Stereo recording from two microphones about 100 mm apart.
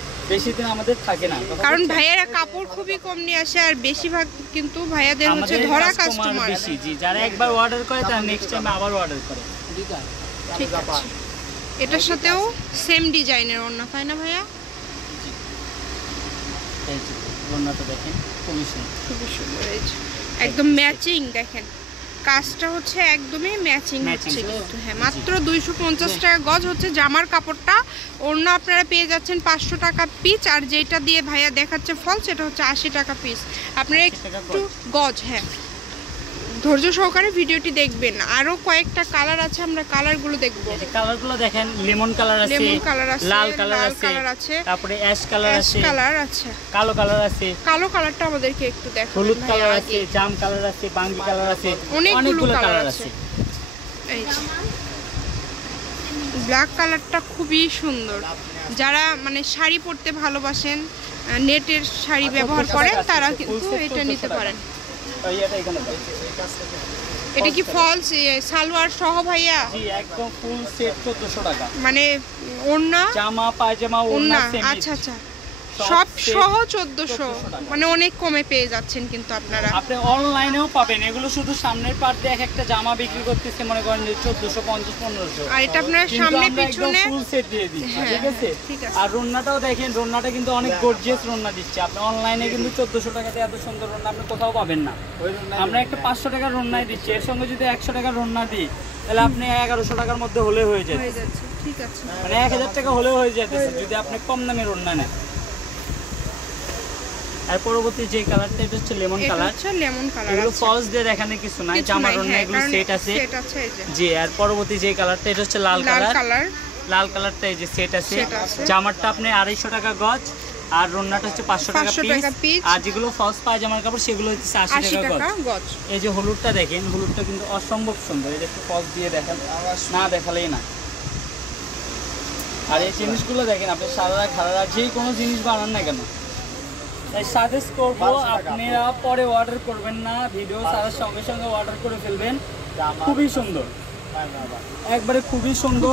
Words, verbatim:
বেশি দিন আমাদের থাকে না, কারণ ভাইয়ারা কাপড় খুবই কম নিয়ে আসে আর বেশিরভাগ কিন্তু ভাইয়াদের হচ্ছে ধরা কাস্টমার বেশি। জি, যারা একবার অর্ডার করে তারা নেক্সট টাইম আবার অর্ডার করে। ঠিক আছে, এটার সাথেও সেম ডিজাইনের ওড়না, তাই না ভাইয়া? জি, এই যে ওড়নাটা দেখেন খুবই সুন্দর, খুবই সুন্দর, এই যে একদম ম্যাচিং। দেখেন কাজটা হচ্ছে একদমই ম্যাচিং হচ্ছে কিন্তু। হ্যাঁ, মাত্র দুইশো পঞ্চাশ টাকা গজ হচ্ছে জামার কাপড়টা। ওড়না আপনারা পেয়ে যাচ্ছেন পাঁচশো টাকা পিস, আর যেটা দিয়ে ভাইয়া দেখাচ্ছে ফল সেটা হচ্ছে আশি টাকা পিস। আপনারা একটু গজ, হ্যাঁ, ধৈর্য সহকারে ভিডিওটি দেখবেন। আরো কয়েকটা কালার আছে, আমরা কালারগুলো দেখব। কালারগুলো দেখেন, লেমন কালার আছে, লেমন কালার আছে, লাল কালার আছে, তারপরে অ্যাশ কালার আছে, কালার আছে, কালো কালার আছে। কালো কালারটা আমাদেরকে একটু দেখো। হলুদ কালার আছে, জাম কালার আছে, বাঙ্গি কালার আছে, অনেকগুলো কালার আছে। এই যে ব্ল্যাক কালারটা খুবই সুন্দর। যারা মানে শাড়ি পরতে ভালোবাসেন, নেটের শাড়ি ব্যবহার করেন, তারা কিন্তু এটা নিতে পারেন। এটা কি ফলস সালোয়ার সহ ভাইয়া? জি, একদম ফুল সেট চৌদ্দশো টাকা। মানে ওড়না, জামা, পায়জামা, ওড়না, আচ্ছা আচ্ছা, সব সহ চৌদ্দশো, মানে অনেক কমে পেয়ে যাচ্ছেন কিন্তু আপনারা। আপনি অনলাইনেও পাবেন এগুলো। শুধু সামনের পার্ট দিয়ে এক একটা জামা বিক্রি করতেছে মনে করেন যে চৌদ্দশো পঞ্চাশ পনেরোশো, আর এটা আপনারা সামনে পিছনে ফুল সেট দিয়ে দিচ্ছি। ঠিক আছে, আর রোন্নাটাও দেখেন, রোন্নাটা কিন্তু অনেক গর্জিয়াস রোন্না দিচ্ছে। আপনি অনলাইনে কিন্তু চৌদ্দশো টাকাতে এত সুন্দর রোন্না আপনি কোথাও পাবেন না। আমরা একটা পাঁচশো টাকার রোন্নাই দিচ্ছি, এর সঙ্গে যদি একশো টাকার রোন্না দিই তাহলে আপনি এগারোশো টাকার মধ্যে হলে হয়ে যায়। ঠিক আছে, মানে এক হাজার টাকা হলেও হয়ে যাচ্ছে যদি আপনি কম দামের রোন্না নেন। আর পরবর্তী যে কালারটা, এটা হচ্ছে লেমন কালার। আচ্ছা, লেমন কালার, এগুলো ফলস দিয়ে দেখানে কিছু নাই, জামার ওড়না এগুলো সেট আছে। সেট আছে, এই যে। জি, আর পরবর্তী যে কালারটা, এটা হচ্ছে লাল কালার। লাল কালারটা এই যে সেট আছে। জামারটা আপনি আড়াইশো টাকা গজ, আর ওড়নাটা হচ্ছে পাঁচশো টাকা পিস, আর যেগুলো ফলস পায়জামার কাপড় সেগুলো হচ্ছে আশি টাকা গজ। এই যে হলুদটা দেখেন, হলুদটা কিন্তু অসম্ভব সুন্দর। এটা একটু ফলস দিয়ে দেখেন, না দেখালেই না। আর এই জিনিসগুলো দেখেন, আপনি সারারা খারারা যে কোনো জিনিস বানান না কেন, সাজেস্ট করবো আপনারা পরে অর্ডার করবেন না, ভিডিও ছাড়ার সঙ্গে সঙ্গে অর্ডার করে ফেলবেন। খুবই সুন্দর, একবারে খুবই সুন্দর।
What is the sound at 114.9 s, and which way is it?
Speech, 25° right (ahead or behind).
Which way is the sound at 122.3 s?
30° right (ahead or behind).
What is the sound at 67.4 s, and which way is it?
A woman's voice, 15° right (ahead or behind).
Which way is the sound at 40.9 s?
35° left (ahead or behind).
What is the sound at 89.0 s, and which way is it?
Speech, 25° left (ahead or behind).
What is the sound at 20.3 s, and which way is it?
Speech, 5° left (ahead or behind).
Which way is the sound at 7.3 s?
30° left (ahead or behind).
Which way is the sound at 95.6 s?
30° left (ahead or behind).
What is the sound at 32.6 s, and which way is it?
Speech, 10° right (ahead or behind).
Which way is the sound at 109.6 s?
Centre (ahead or behind).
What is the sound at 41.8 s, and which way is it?
Speech, 60° left (ahead or behind).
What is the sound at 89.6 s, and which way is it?
Speech, 10° left (ahead or behind).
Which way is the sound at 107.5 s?
35° left (ahead or behind).